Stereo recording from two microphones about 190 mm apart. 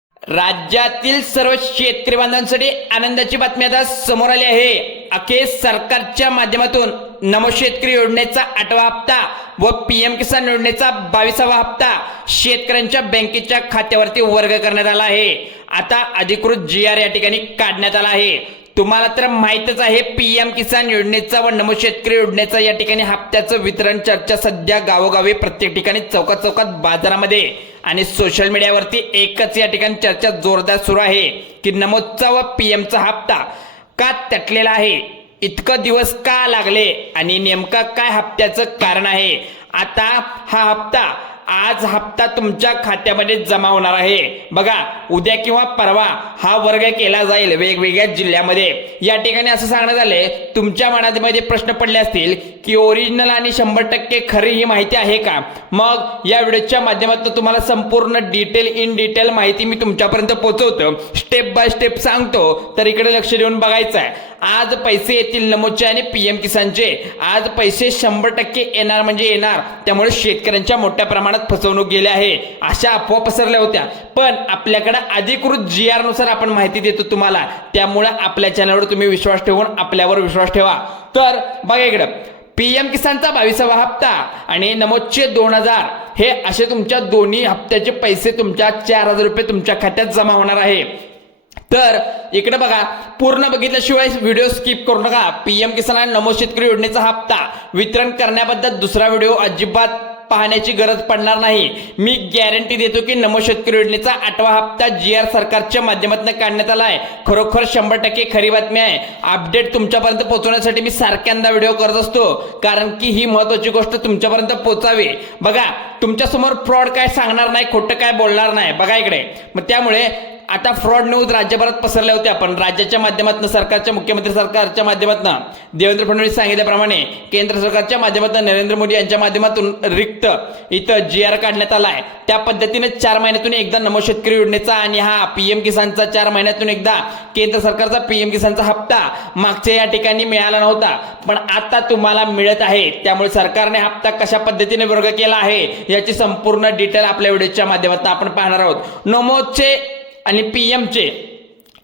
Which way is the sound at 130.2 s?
40° left (ahead or behind).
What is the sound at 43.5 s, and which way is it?
A man's voice, 40° left (ahead or behind).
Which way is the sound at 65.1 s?
40° left (ahead or behind).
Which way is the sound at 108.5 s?
40° left (ahead or behind).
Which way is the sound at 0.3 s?
35° left (ahead or behind).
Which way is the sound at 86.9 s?
45° left (ahead or behind).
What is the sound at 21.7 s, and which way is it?
Speech, 50° left (ahead or behind).